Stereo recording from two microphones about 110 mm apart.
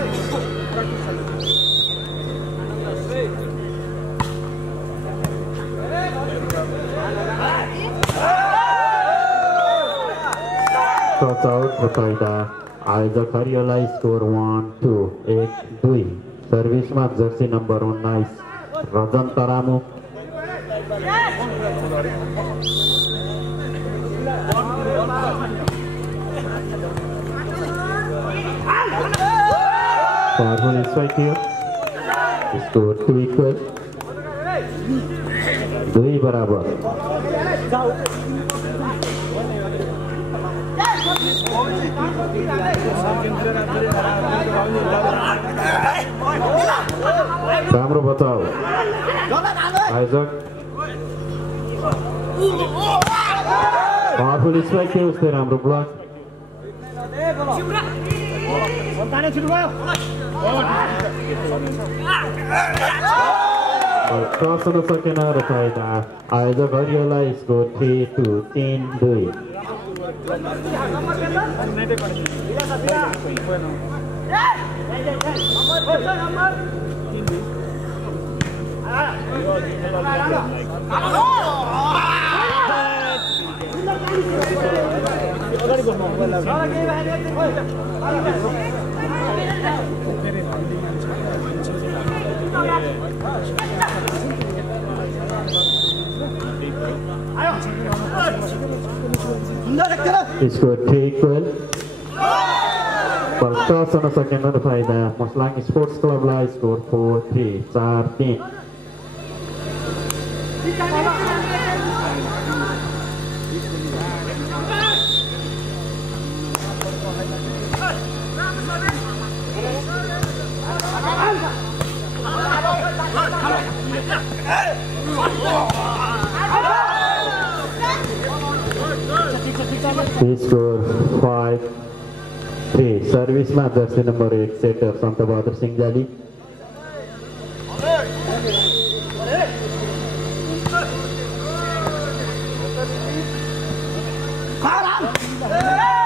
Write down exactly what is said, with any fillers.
Toss out Faida Aiza Kariola score one two eight two. Service match jersey number one nice Rajan Taramu. Powerful strike here. Score two equal. Dui barabar. राम्रो बताओ Isaac powerful strike थियो उसले राम्रो block cross हुन सकेन र फाइदा Isaac हरियोलाई score three two तीन दुई Score three equal. Toss on a second on the फाइदा Maslang Sports Club लाई score four three चार तीन. Score five three. Service match jersey number eight setter Santa Bahadur Singh Jali.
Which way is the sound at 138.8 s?
15° right (ahead or behind).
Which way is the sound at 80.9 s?
Centre (ahead or behind).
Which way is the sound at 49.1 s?
25° right (ahead or behind).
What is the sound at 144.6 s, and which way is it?
Music, 30° right (ahead or behind).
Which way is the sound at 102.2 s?
Centre (ahead or behind).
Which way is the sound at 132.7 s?
35° right (ahead or behind).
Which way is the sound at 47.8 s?
40° right (ahead or behind).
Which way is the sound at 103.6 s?
40° right (ahead or behind).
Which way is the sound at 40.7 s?
15° right (ahead or behind).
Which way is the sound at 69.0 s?
40° right (ahead or behind).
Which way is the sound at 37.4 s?
25° right (ahead or behind).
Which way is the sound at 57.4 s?
15° right (ahead or behind).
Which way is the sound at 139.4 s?
15° left (ahead or behind).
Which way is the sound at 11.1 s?
35° right (ahead or behind).